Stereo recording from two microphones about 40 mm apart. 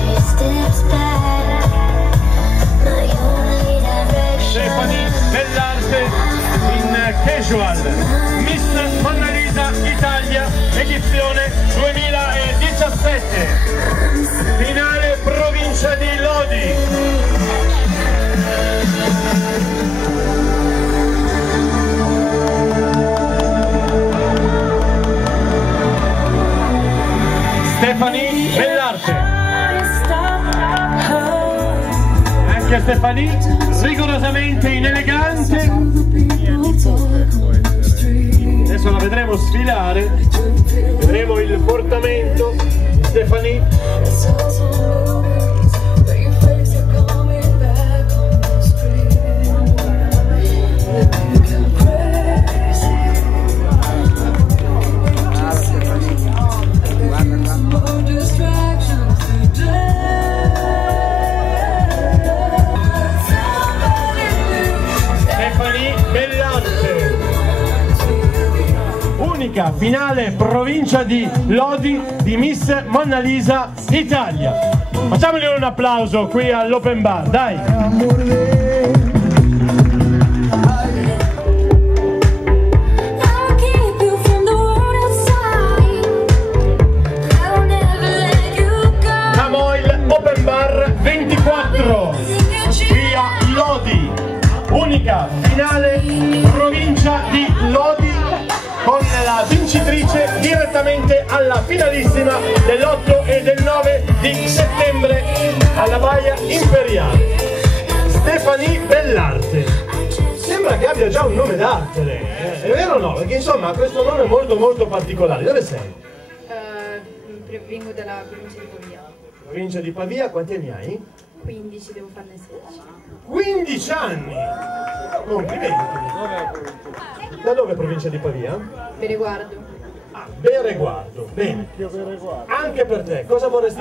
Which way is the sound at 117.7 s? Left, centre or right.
Right.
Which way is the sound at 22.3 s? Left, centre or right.
Centre.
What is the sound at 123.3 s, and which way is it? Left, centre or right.
A man's voice, centre.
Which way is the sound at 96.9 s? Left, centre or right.
Right.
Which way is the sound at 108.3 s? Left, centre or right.
Right.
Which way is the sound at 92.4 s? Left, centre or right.
Right.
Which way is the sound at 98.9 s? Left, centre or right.
Centre.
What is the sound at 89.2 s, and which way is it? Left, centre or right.
Music, centre.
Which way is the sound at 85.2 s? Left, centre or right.
Centre.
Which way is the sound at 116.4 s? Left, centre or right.
Centre.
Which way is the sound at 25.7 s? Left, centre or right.
Left.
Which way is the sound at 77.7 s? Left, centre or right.
Right.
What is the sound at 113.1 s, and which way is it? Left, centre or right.
A man's voice, right.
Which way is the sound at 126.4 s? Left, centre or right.
Centre.